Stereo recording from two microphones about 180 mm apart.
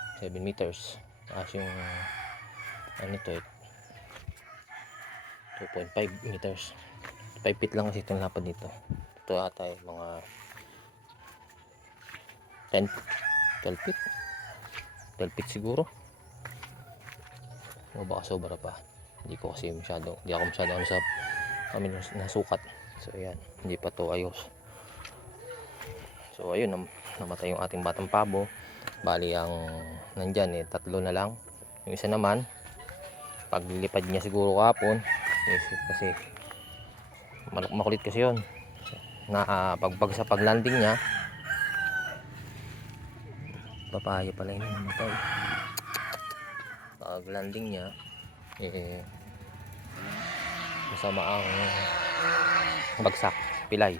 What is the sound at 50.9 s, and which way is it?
Speech, 35° left (ahead or behind).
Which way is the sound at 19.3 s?
25° left (ahead or behind).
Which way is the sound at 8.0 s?
30° left (ahead or behind).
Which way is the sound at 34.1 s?
15° left (ahead or behind).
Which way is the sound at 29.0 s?
20° left (ahead or behind).